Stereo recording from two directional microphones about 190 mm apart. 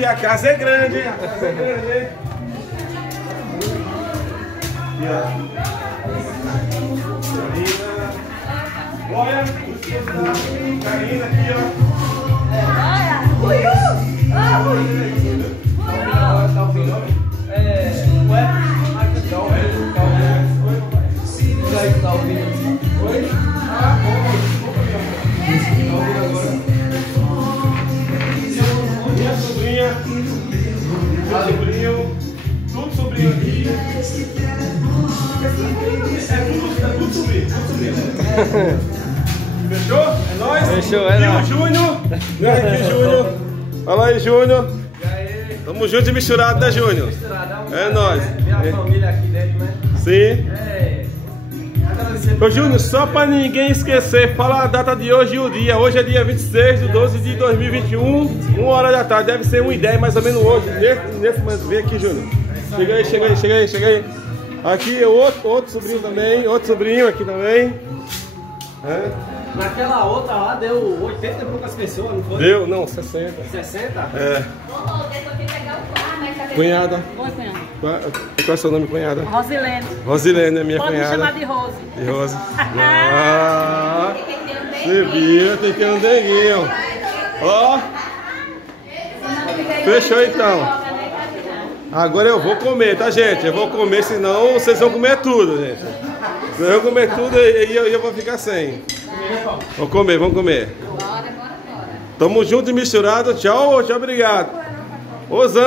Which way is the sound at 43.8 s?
10° left (ahead or behind).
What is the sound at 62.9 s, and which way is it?
A man's voice, 40° right (ahead or behind).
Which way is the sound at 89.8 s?
10° right (ahead or behind).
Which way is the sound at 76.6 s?
30° right (ahead or behind).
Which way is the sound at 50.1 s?
5° right (ahead or behind).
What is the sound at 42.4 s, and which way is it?
Speech, 40° left (ahead or behind).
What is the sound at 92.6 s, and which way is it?
A man's voice, centre (ahead or behind).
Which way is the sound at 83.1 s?
10° right (ahead or behind).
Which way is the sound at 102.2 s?
Centre (ahead or behind).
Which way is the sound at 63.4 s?
30° right (ahead or behind).